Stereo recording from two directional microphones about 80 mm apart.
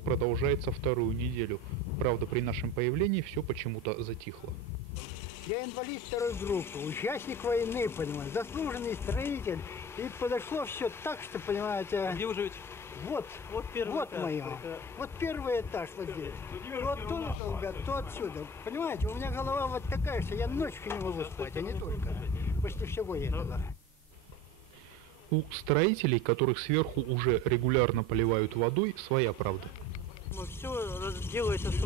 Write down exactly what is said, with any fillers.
продолжается вторую неделю. Правда, при нашем появлении все почему-то затихло. Я инвалид второй группы, участник войны, понимаете, заслуженный строитель. И подошло все так, что, понимаете... Где вы живете? Вот, вот, первый вот этаж, мое. Это... Вот первый этаж вот здесь. То оттуда, то отсюда. Понимаете, у меня голова вот такая, что я ночью не могу спать, а не только. После всего этого. У строителей, которых сверху уже регулярно поливают водой, своя правда. Все делается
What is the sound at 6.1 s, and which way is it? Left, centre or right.
Speech, left.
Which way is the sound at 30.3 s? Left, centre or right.
Left.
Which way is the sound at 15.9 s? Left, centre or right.
Left.